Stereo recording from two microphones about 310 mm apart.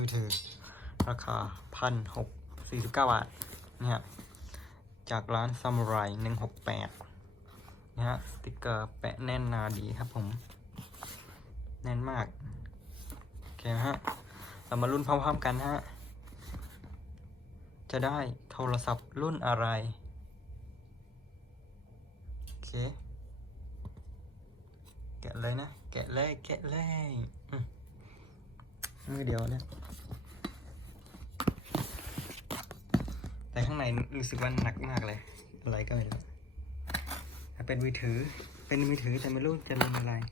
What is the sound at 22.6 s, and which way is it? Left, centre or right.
Speech, centre.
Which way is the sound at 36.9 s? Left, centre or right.
Centre.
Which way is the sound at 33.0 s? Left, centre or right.
Centre.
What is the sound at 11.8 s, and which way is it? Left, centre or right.
Speech, centre.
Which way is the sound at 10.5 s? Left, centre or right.
Centre.